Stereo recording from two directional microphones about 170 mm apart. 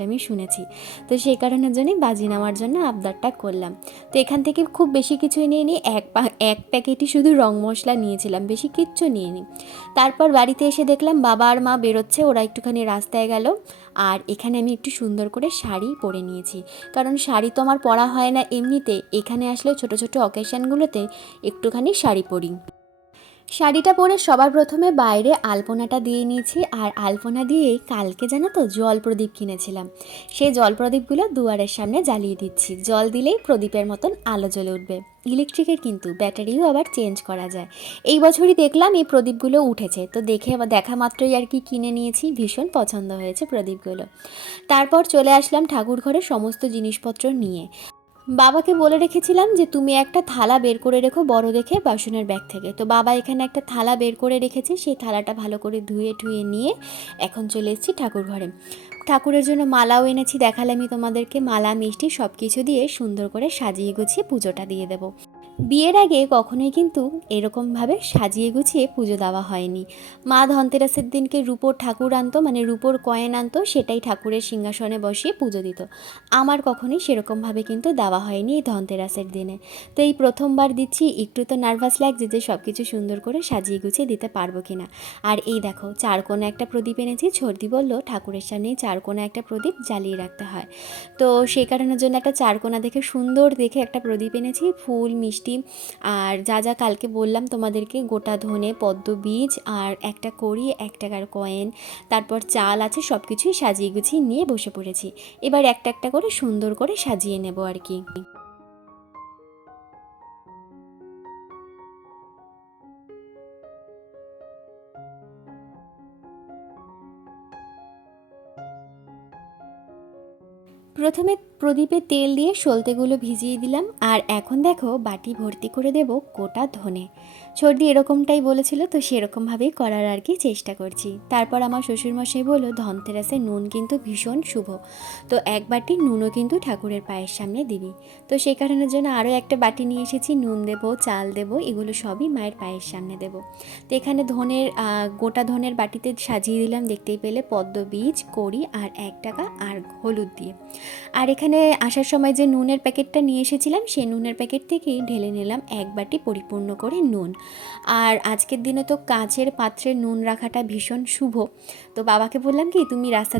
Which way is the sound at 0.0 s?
40° right (ahead or behind).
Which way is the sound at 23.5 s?
30° right (ahead or behind).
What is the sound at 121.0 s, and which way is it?
Speech, 35° right (ahead or behind).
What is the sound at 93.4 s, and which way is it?
A woman's voice, 40° right (ahead or behind).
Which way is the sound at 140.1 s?
40° right (ahead or behind).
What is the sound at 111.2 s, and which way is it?
Music, centre (ahead or behind).